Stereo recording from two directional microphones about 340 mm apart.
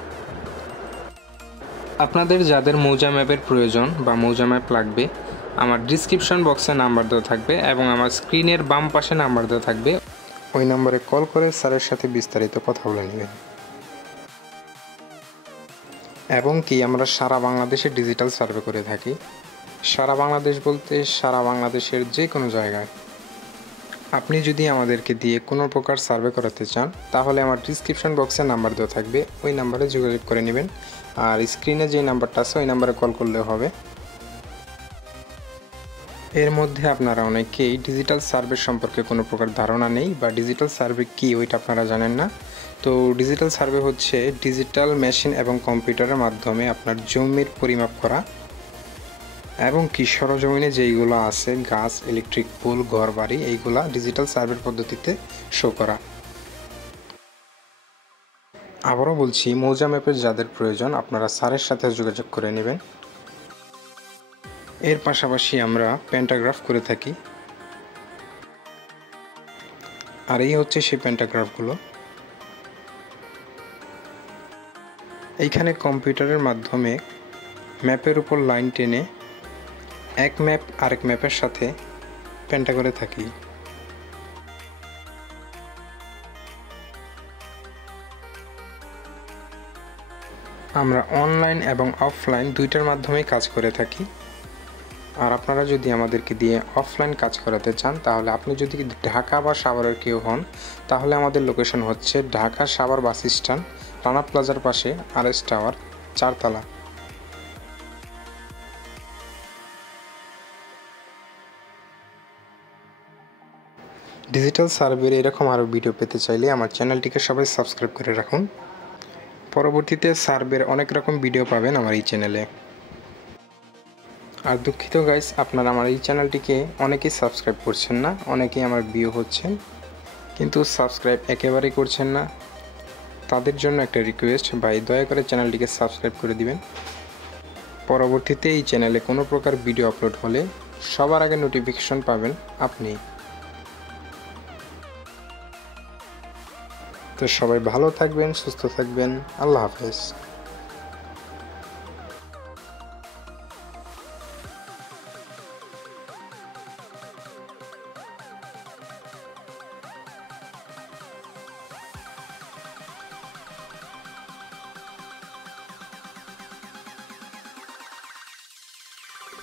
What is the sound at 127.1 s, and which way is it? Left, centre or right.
Speech, centre.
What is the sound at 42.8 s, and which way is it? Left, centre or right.
Speech, centre.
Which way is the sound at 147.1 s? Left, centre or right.
Centre.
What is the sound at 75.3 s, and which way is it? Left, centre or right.
Speech, left.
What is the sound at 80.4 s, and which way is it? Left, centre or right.
Speech, centre.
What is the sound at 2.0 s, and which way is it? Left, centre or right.
A man's voice, left.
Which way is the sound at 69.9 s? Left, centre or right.
Centre.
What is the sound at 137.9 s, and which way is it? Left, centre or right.
Speech, left.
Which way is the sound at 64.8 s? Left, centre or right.
Left.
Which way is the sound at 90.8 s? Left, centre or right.
Centre.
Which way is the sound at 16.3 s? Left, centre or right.
Centre.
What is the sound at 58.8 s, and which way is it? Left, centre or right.
Speech, left.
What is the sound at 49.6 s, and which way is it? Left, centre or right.
Speech, left.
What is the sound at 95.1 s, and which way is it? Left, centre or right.
Speech, centre.